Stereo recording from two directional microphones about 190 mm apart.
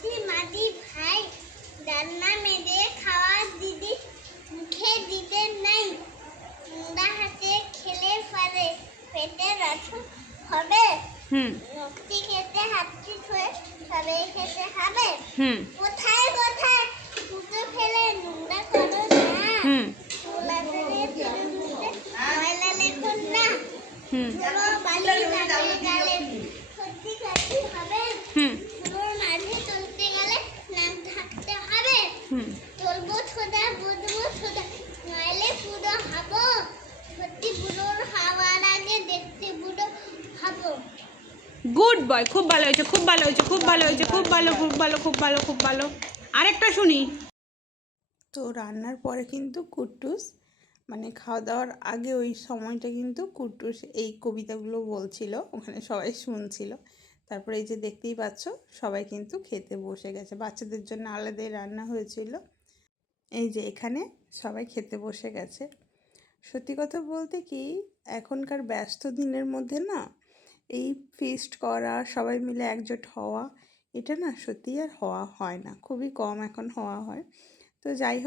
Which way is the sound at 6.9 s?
20° left (ahead or behind).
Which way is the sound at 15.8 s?
15° left (ahead or behind).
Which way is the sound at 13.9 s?
15° left (ahead or behind).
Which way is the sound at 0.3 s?
10° left (ahead or behind).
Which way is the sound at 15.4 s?
Centre (ahead or behind).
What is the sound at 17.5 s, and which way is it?
Children playing, 15° left (ahead or behind).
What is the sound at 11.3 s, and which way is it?
Speech, 10° left (ahead or behind).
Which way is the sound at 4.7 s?
20° left (ahead or behind).